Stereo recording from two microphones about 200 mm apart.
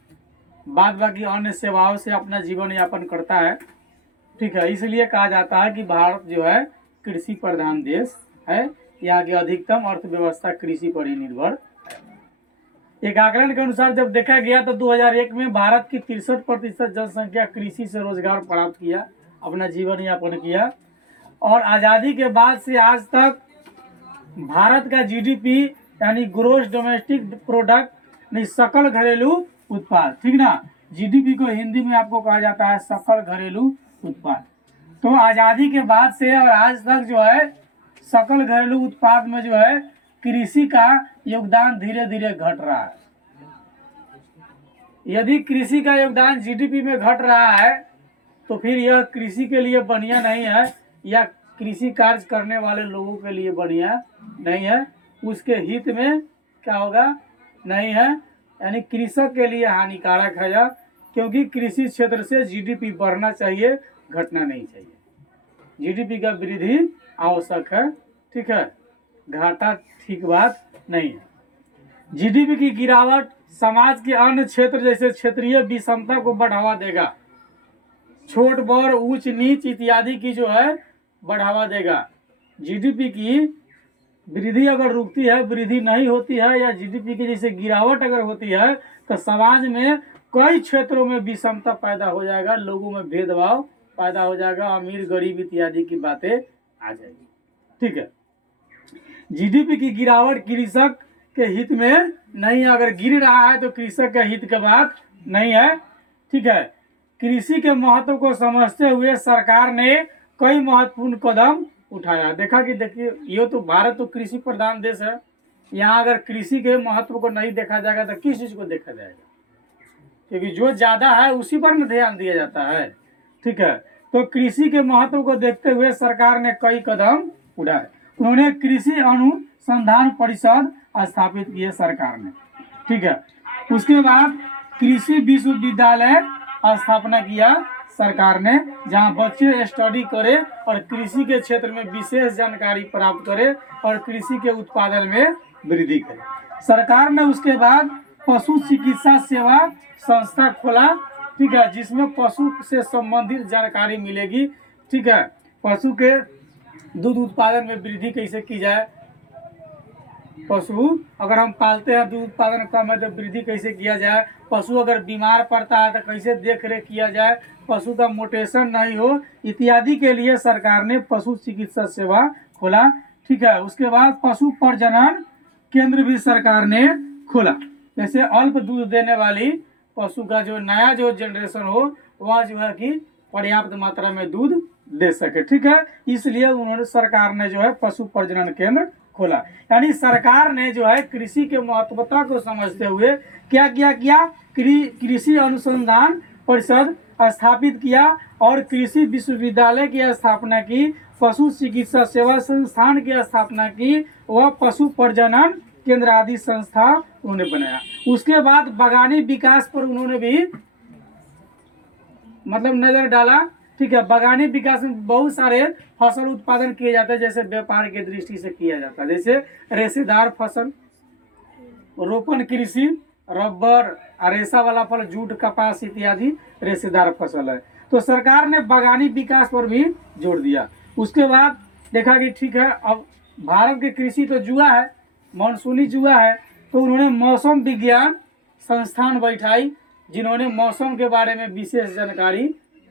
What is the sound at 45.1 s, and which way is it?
Speech, 40° right (ahead or behind).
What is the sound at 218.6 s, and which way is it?
Speech, 40° right (ahead or behind).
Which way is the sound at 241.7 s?
45° right (ahead or behind).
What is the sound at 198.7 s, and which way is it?
Speech, 40° right (ahead or behind).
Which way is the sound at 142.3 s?
45° right (ahead or behind).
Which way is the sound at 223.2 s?
45° right (ahead or behind).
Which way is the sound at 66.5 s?
40° right (ahead or behind).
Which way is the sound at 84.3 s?
40° right (ahead or behind).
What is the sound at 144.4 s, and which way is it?
Speech, 40° right (ahead or behind).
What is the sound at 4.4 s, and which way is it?
Speech, 40° right (ahead or behind).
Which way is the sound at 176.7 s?
40° right (ahead or behind).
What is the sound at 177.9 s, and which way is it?
Speech, 40° right (ahead or behind).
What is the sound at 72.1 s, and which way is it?
A woman's voice, 40° right (ahead or behind).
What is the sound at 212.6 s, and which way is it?
Speech, 45° right (ahead or behind).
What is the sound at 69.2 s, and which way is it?
A woman's voice, 40° right (ahead or behind).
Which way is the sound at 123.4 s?
40° right (ahead or behind).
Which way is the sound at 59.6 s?
30° right (ahead or behind).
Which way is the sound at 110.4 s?
40° right (ahead or behind).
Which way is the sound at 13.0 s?
40° right (ahead or behind).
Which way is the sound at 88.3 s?
40° right (ahead or behind).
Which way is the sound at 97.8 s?
40° right (ahead or behind).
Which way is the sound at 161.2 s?
40° right (ahead or behind).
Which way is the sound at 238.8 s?
45° right (ahead or behind).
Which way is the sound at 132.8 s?
40° right (ahead or behind).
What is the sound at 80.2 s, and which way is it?
A woman's voice, 30° right (ahead or behind).